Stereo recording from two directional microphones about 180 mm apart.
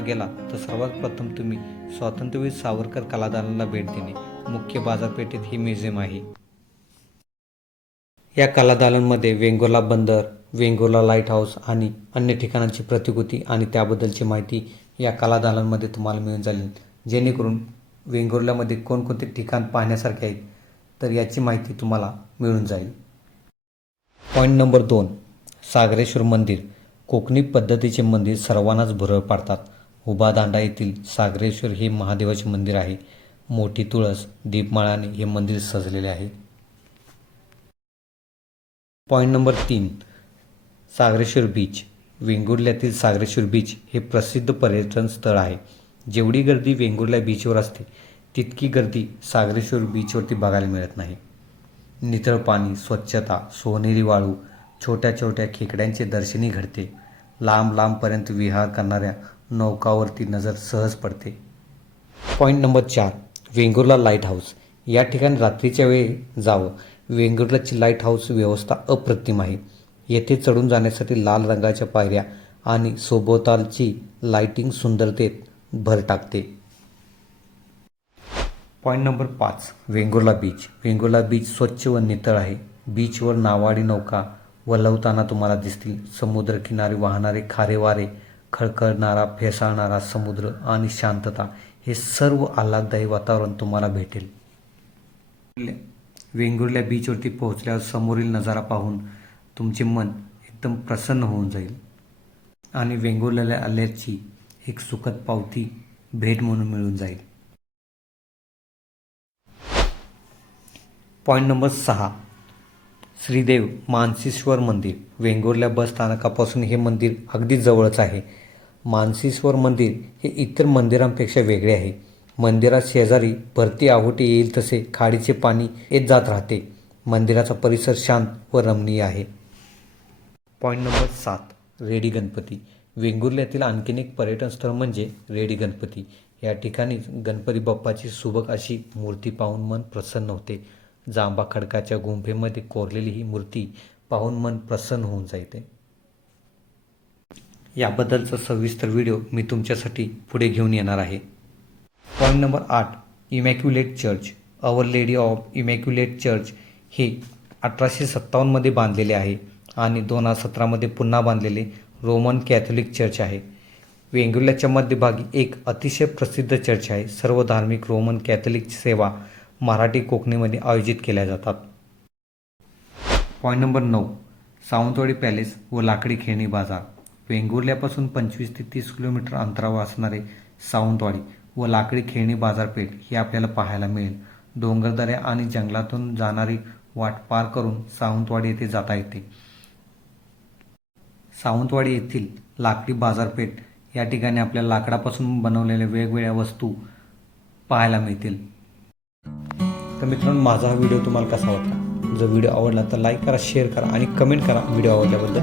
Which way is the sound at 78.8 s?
15° left (ahead or behind).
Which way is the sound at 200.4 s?
40° left (ahead or behind).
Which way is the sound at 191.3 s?
15° left (ahead or behind).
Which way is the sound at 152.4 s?
15° left (ahead or behind).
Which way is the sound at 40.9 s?
40° left (ahead or behind).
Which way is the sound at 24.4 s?
30° left (ahead or behind).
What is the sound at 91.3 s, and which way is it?
Speech, 30° left (ahead or behind).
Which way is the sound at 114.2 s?
10° left (ahead or behind).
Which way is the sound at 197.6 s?
10° left (ahead or behind).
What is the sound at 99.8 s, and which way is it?
Speech, 10° left (ahead or behind).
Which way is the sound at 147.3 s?
10° left (ahead or behind).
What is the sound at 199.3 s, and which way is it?
Music, 5° left (ahead or behind).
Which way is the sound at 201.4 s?
5° right (ahead or behind).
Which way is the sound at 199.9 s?
20° left (ahead or behind).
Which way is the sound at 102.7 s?
10° left (ahead or behind).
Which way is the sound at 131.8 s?
30° left (ahead or behind).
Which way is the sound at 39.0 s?
30° left (ahead or behind).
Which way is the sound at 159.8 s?
20° left (ahead or behind).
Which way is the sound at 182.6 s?
15° left (ahead or behind).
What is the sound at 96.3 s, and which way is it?
Speech, 15° left (ahead or behind).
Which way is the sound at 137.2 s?
35° left (ahead or behind).